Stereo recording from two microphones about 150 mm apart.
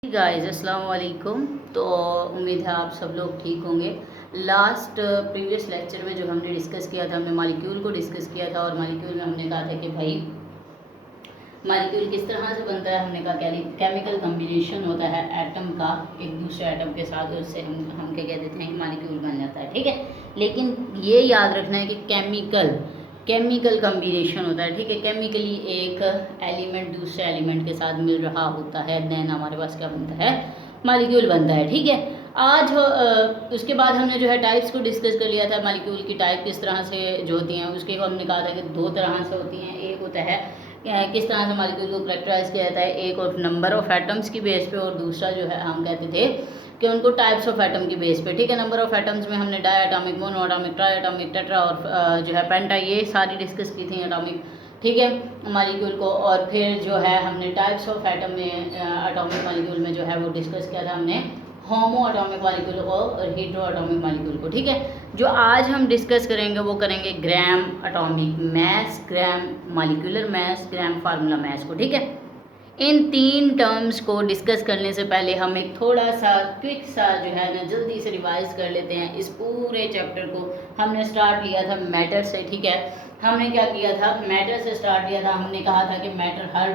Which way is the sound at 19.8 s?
55° right (ahead or behind).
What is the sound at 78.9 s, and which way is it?
A woman's voice, 70° right (ahead or behind).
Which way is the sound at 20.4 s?
40° right (ahead or behind).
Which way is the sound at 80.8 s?
45° right (ahead or behind).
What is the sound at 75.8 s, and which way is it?
A woman's voice, 45° right (ahead or behind).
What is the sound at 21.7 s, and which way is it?
A woman's voice, 20° right (ahead or behind).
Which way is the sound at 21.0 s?
10° right (ahead or behind).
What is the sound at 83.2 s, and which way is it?
A woman's voice, 65° right (ahead or behind).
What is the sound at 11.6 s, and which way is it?
A woman's voice, 70° right (ahead or behind).